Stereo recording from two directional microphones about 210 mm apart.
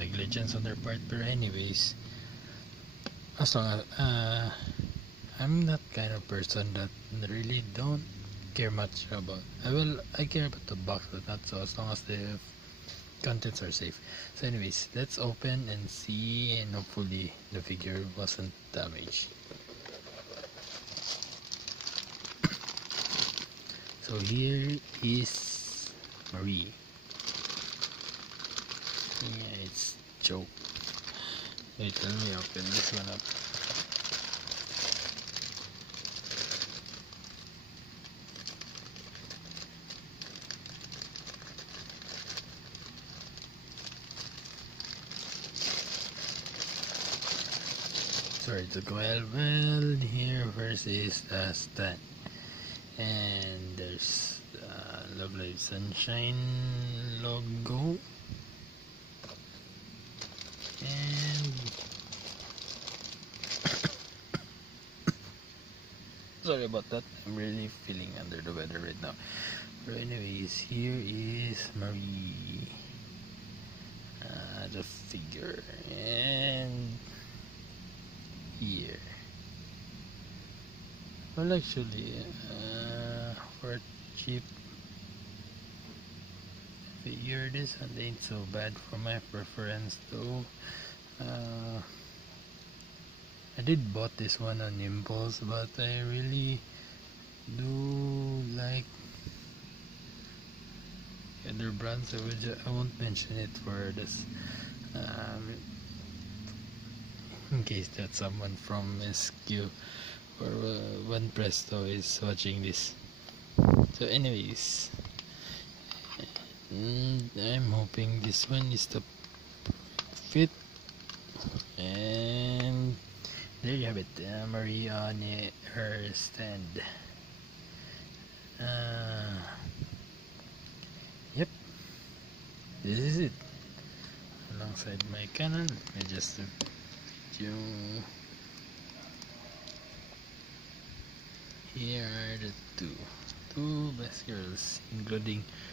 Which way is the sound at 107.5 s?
5° right (ahead or behind).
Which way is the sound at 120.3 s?
30° right (ahead or behind).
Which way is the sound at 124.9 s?
10° right (ahead or behind).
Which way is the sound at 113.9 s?
30° right (ahead or behind).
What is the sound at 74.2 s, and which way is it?
Speech, 15° right (ahead or behind).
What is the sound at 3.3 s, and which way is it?
Speech, 20° right (ahead or behind).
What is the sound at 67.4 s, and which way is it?
Speech, 10° right (ahead or behind).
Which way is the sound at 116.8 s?
35° right (ahead or behind).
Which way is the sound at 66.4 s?
25° right (ahead or behind).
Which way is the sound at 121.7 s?
30° right (ahead or behind).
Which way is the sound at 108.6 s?
20° right (ahead or behind).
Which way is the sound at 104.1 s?
10° right (ahead or behind).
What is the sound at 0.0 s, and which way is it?
Speech, 10° right (ahead or behind).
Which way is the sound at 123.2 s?
10° right (ahead or behind).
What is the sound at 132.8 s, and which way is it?
Speech, 10° right (ahead or behind).